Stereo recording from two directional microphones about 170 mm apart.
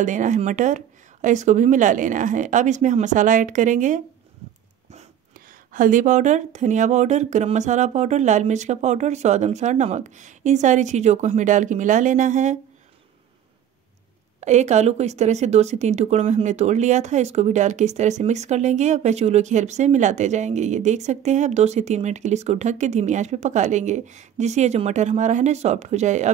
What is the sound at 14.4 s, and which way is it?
Speech, 45° right (ahead or behind).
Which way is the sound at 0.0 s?
50° right (ahead or behind).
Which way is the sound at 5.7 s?
50° right (ahead or behind).